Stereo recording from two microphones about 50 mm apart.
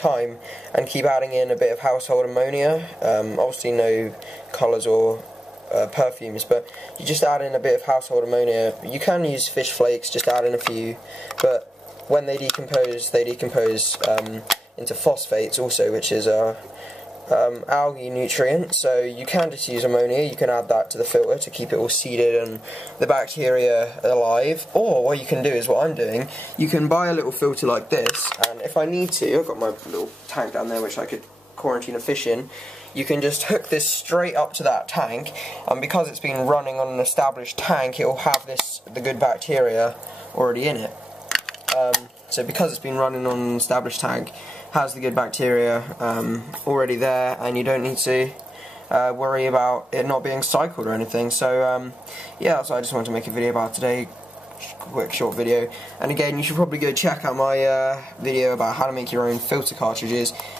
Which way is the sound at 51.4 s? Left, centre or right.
Centre.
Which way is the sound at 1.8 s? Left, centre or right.
Centre.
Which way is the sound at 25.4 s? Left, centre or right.
Centre.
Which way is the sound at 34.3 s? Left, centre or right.
Centre.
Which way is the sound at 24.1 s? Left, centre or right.
Left.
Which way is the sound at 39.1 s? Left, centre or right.
Centre.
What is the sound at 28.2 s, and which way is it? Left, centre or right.
Speech, centre.